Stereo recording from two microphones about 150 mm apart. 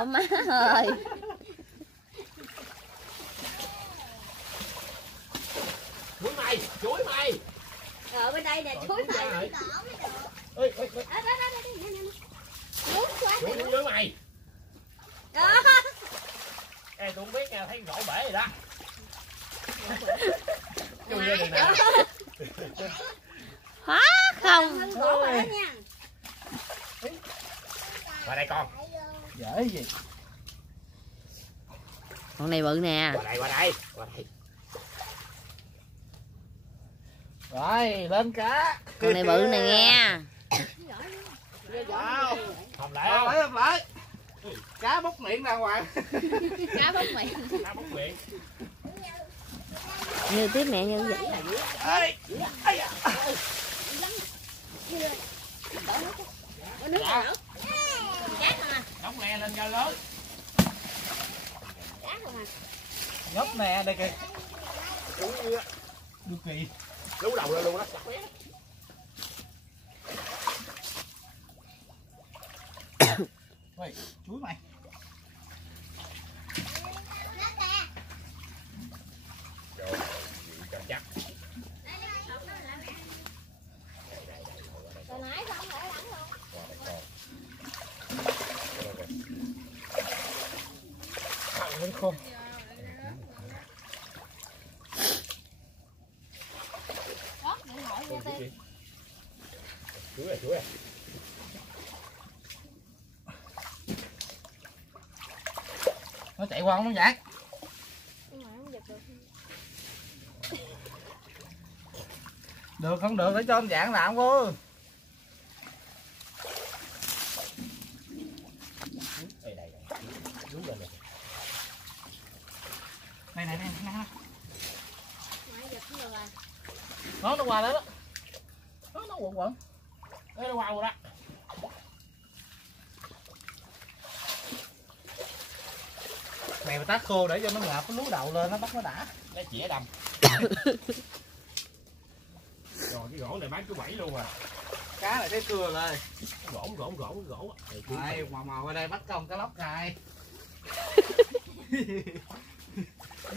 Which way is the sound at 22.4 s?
15° right (ahead or behind).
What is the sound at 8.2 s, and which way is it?
Speech, 75° right (ahead or behind).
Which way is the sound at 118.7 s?
5° right (ahead or behind).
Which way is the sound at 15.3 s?
90° right.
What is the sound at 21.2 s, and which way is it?
Speech, 70° right (ahead or behind).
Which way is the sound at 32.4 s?
Centre (ahead or behind).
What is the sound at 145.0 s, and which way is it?
Speech, 10° left (ahead or behind).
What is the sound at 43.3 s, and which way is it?
Speech, centre (ahead or behind).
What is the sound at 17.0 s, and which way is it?
A woman's voice, 20° right (ahead or behind).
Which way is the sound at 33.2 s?
15° right (ahead or behind).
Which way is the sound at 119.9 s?
5° left (ahead or behind).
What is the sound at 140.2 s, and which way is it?
Cough, centre (ahead or behind).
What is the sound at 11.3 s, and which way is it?
Speech, 75° right (ahead or behind).